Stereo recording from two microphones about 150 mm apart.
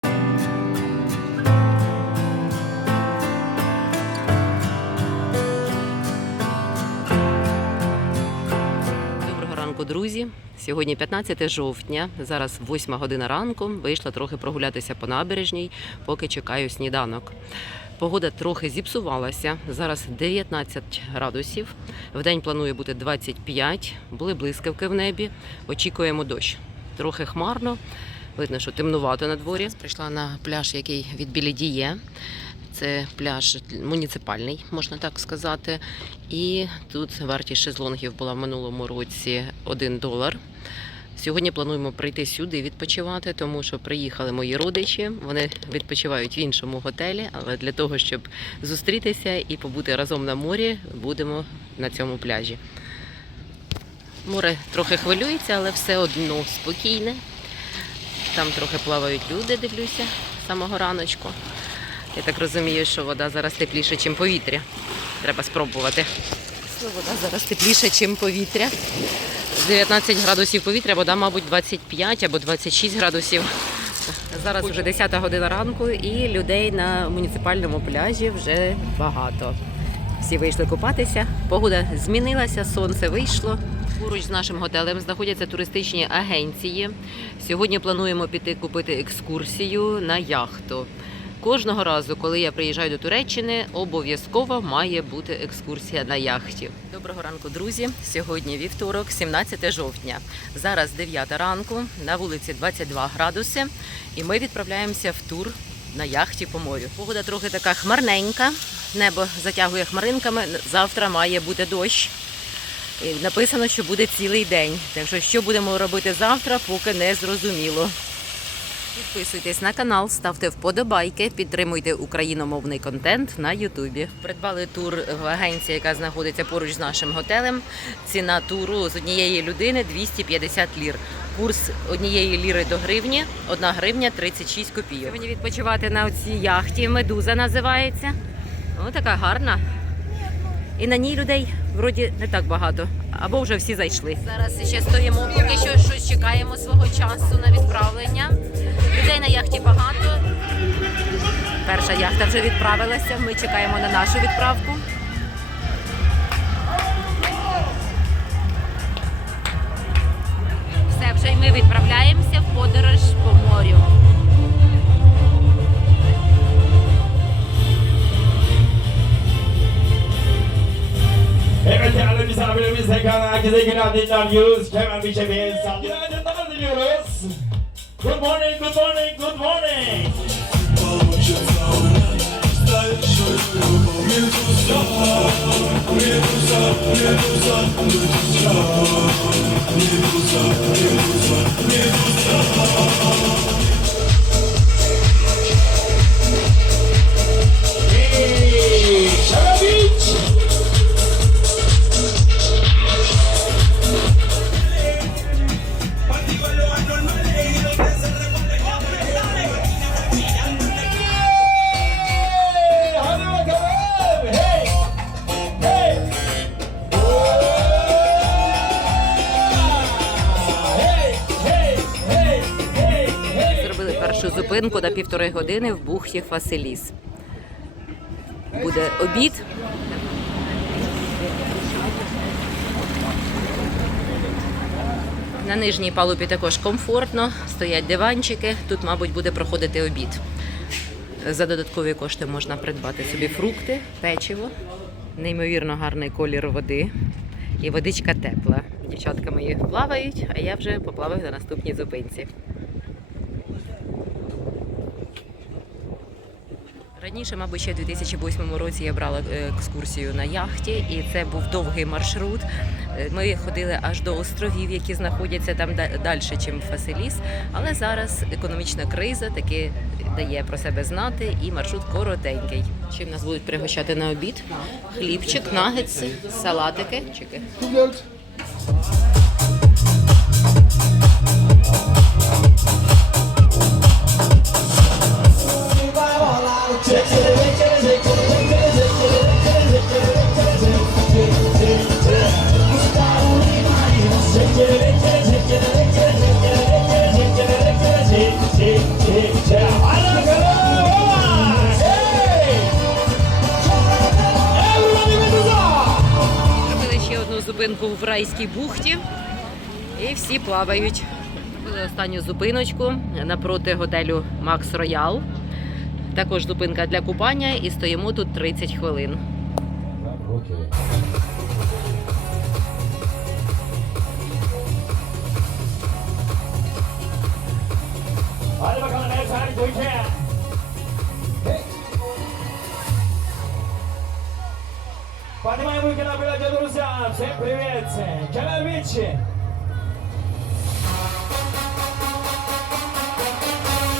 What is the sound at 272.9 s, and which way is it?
Speech, 10° left (ahead or behind).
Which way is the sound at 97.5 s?
5° right (ahead or behind).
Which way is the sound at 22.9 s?
Centre (ahead or behind).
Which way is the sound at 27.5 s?
5° left (ahead or behind).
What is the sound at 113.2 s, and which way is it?
Speech, 10° left (ahead or behind).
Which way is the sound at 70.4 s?
10° right (ahead or behind).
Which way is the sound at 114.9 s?
10° left (ahead or behind).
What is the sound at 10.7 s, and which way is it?
Speech, centre (ahead or behind).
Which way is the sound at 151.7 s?
15° right (ahead or behind).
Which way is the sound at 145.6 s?
5° right (ahead or behind).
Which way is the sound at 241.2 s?
Centre (ahead or behind).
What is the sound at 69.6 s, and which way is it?
Speech, 5° left (ahead or behind).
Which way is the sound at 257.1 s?
5° right (ahead or behind).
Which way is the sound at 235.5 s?
10° right (ahead or behind).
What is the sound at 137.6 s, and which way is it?
Speech, 10° right (ahead or behind).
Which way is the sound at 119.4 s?
5° left (ahead or behind).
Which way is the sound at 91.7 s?
5° left (ahead or behind).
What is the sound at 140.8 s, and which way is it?
Speech, 10° right (ahead or behind).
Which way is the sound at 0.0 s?
Centre (ahead or behind).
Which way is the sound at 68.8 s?
45° left (ahead or behind).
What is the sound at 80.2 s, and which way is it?
Speech, 20° left (ahead or behind).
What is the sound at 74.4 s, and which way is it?
Speech, 5° left (ahead or behind).